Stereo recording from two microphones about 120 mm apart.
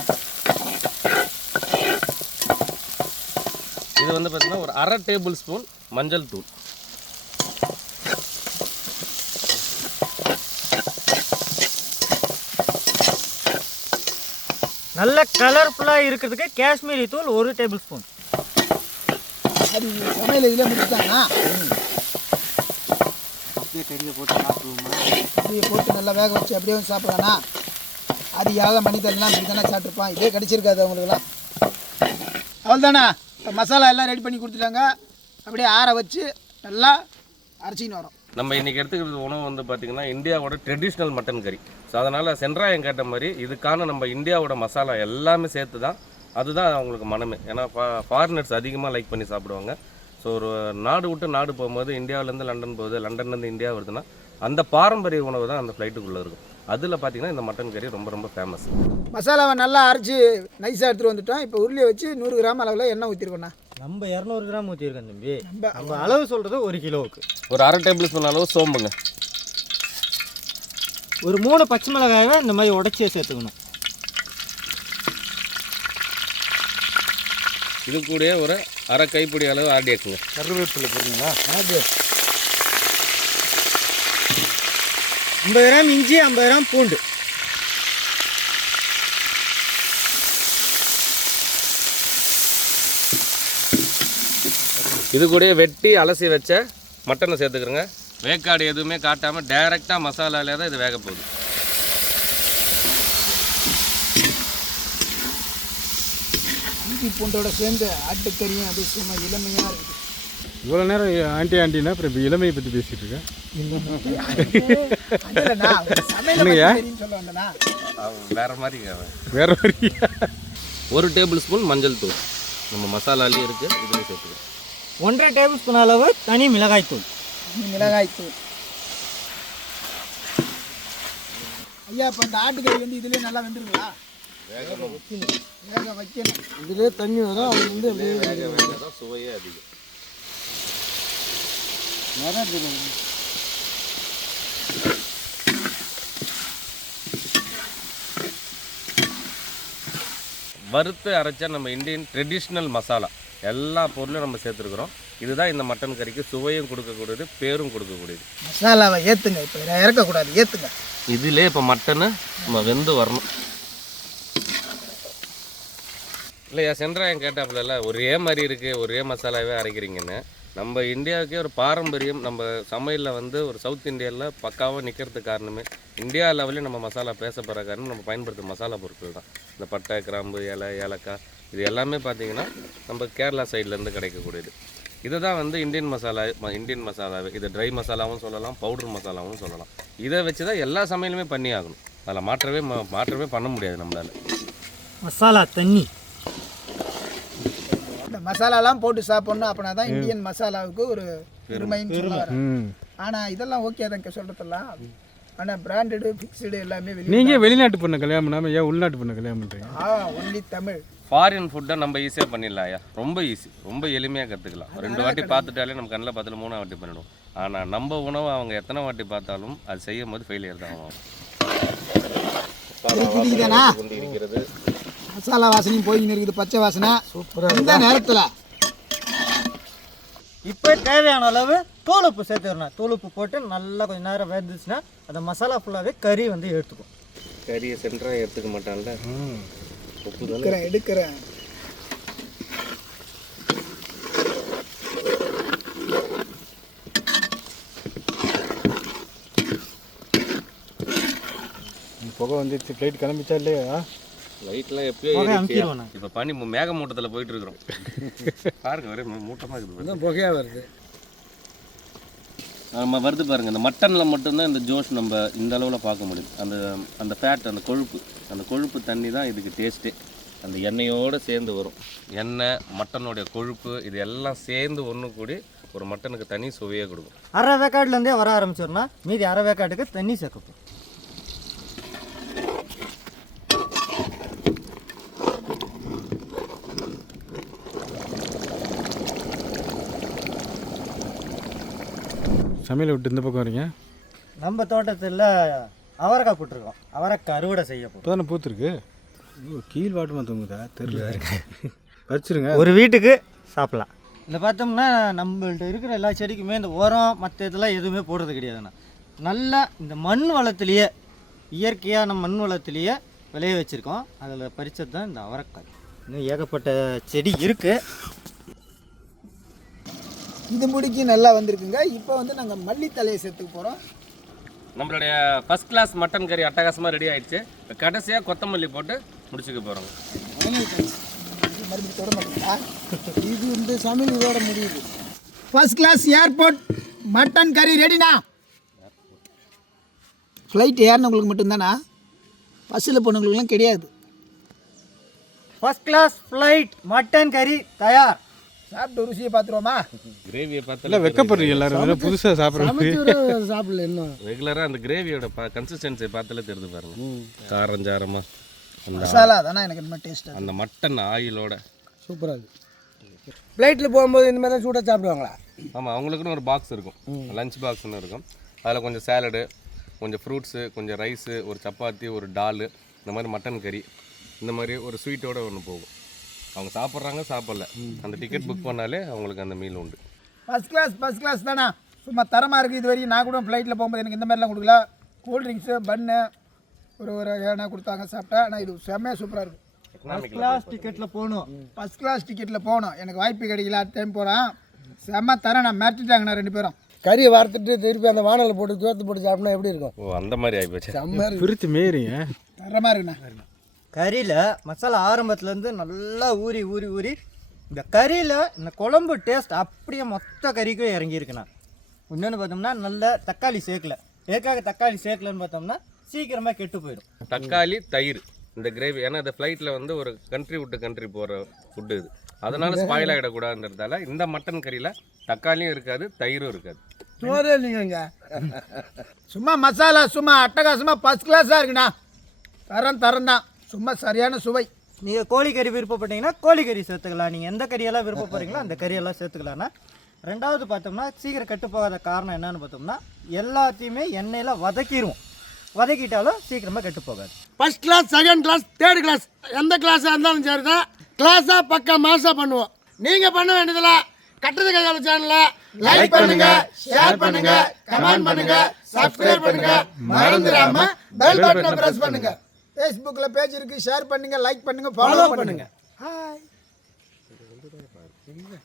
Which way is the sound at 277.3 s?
25° left (ahead or behind).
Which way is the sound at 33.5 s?
10° left (ahead or behind).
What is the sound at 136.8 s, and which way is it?
Speech, 30° left (ahead or behind).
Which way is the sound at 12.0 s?
15° left (ahead or behind).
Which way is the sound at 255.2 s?
25° right (ahead or behind).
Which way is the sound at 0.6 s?
30° left (ahead or behind).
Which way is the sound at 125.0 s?
65° right (ahead or behind).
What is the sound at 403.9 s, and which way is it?
Speech, 20° left (ahead or behind).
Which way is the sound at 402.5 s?
60° left (ahead or behind).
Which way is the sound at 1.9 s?
15° left (ahead or behind).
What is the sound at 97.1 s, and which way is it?
Speech, 5° right (ahead or behind).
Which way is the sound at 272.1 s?
5° right (ahead or behind).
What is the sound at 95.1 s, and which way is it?
Speech, 35° right (ahead or behind).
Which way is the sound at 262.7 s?
40° right (ahead or behind).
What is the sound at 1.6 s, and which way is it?
Stir, centre (ahead or behind).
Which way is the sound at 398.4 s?
45° left (ahead or behind).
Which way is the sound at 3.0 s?
5° left (ahead or behind).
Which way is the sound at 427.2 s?
15° left (ahead or behind).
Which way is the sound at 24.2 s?
20° right (ahead or behind).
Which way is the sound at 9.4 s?
15° left (ahead or behind).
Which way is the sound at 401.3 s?
15° left (ahead or behind).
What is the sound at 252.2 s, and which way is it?
Speech, 10° left (ahead or behind).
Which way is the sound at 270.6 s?
40° right (ahead or behind).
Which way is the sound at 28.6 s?
60° left (ahead or behind).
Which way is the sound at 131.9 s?
50° left (ahead or behind).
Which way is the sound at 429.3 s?
5° left (ahead or behind).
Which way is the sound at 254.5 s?
55° right (ahead or behind).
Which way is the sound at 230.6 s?
15° left (ahead or behind).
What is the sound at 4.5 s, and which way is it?
Stir, 35° right (ahead or behind).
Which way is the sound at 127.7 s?
Centre (ahead or behind).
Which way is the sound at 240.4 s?
70° left (ahead or behind).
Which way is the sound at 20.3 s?
55° left (ahead or behind).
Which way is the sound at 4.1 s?
25° right (ahead or behind).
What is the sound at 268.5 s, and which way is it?
Speech, 25° right (ahead or behind).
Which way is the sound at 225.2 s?
25° right (ahead or behind).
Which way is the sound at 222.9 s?
30° right (ahead or behind).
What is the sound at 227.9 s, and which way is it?
Speech, 35° right (ahead or behind).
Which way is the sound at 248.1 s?
45° left (ahead or behind).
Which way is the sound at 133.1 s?
30° left (ahead or behind).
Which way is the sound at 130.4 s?
25° left (ahead or behind).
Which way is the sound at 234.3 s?
20° left (ahead or behind).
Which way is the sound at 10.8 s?
Centre (ahead or behind).